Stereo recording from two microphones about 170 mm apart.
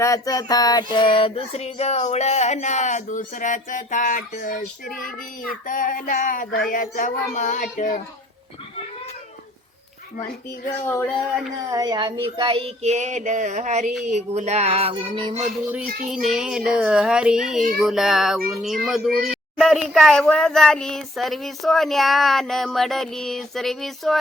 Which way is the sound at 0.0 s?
20° left (ahead or behind).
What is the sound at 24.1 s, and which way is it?
Speech, centre (ahead or behind).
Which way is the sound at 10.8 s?
15° left (ahead or behind).